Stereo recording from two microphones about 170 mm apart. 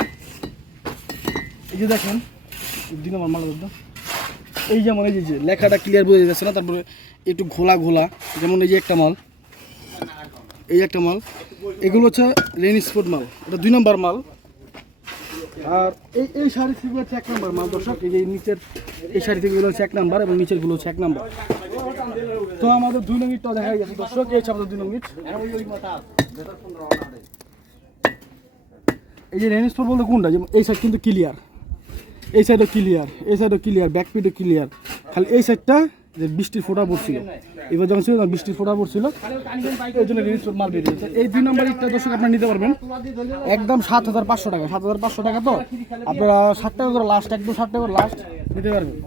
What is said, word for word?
এই যে দেখেন দিন আমার মালা দাদা এই যেমন এই যে লেখাটা ক্লিয়ার বোঝা যাচ্ছে না, তারপরে একটু ঘোলা ঘোলা, যেমন এই যে একটা মাল, এই একটা মাল, এগুলো হচ্ছে রেইন স্পট মাল, এটা দুই নম্বর মাল। আর এই এই শাড়ি থেকে হচ্ছে এক নম্বর মাল দর্শক, এই যে নিচের এই শাড়ি থেকেগুলো হচ্ছে এক নম্বর এবং নিচেরগুলো হচ্ছে এক নম্বর। তো আমাদের দুই মিনিটটা দেখা গেছে দর্শক, এই হচ্ছে আমাদের দুই মিনিট। এই যে রেইন স্পট বলতে কোনটা, যেমন এই সাইড কিন্তু ক্লিয়ার, এই সাইডও ক্লিয়ার, এই সাইডও ক্লিয়ার, ব্যাক পিটও ক্লিয়ার, খালি এই সাইডটা যে বৃষ্টির ফোঁটা পড়ছিল, এবার যখন ছিল বৃষ্টির ফোঁটা পড়ছিল এই জন্য রেইন স্পট মাল বেরিয়েছে। এই দুই নম্বর ইটটা দর্শক আপনারা নিতে পারবেন একদম সাত হাজার পাঁচশো টাকা, সাত হাজার পাঁচশো টাকা তো আপনারা ষাট টাকা করে লাস্ট, একদম ষাট টাকা করে লাস্ট নিতে পারবেন।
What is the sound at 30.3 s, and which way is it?
Speech, 30° right (ahead or behind).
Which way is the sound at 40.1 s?
40° right (ahead or behind).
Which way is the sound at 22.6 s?
55° right (ahead or behind).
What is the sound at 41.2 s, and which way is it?
Speech, 65° right (ahead or behind).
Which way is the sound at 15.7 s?
45° right (ahead or behind).